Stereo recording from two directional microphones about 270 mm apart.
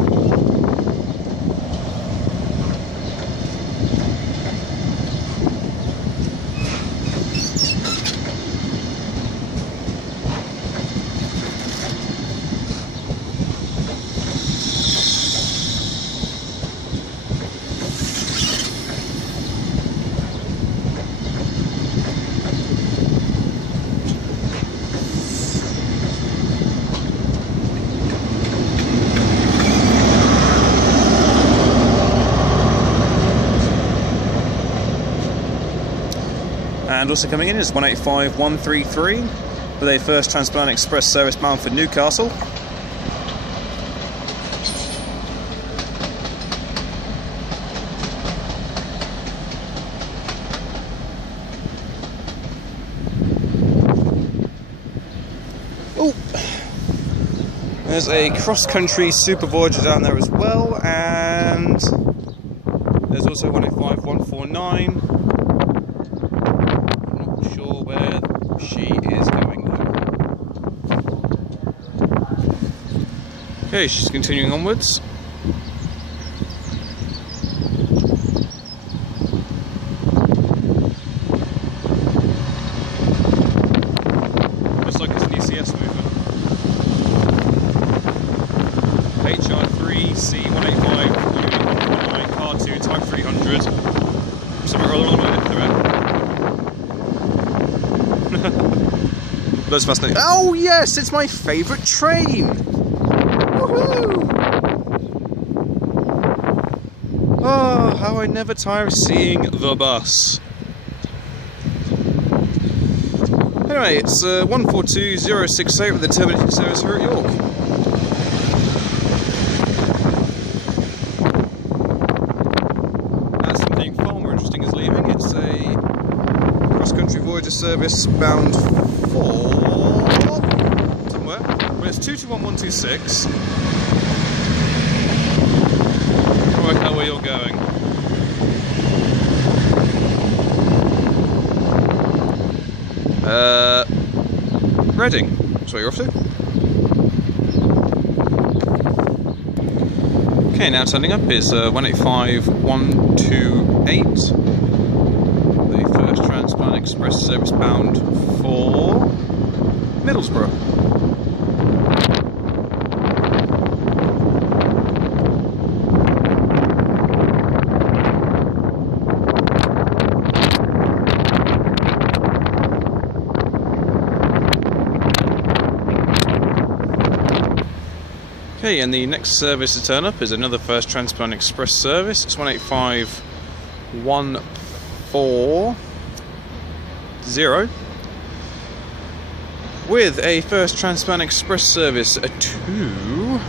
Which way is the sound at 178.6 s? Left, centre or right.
Centre.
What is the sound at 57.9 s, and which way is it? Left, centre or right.
Speech, centre.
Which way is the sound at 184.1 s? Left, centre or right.
Centre.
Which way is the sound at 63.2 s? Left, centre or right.
Centre.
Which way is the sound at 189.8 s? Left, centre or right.
Centre.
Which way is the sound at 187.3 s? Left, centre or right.
Centre.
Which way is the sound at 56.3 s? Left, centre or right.
Right.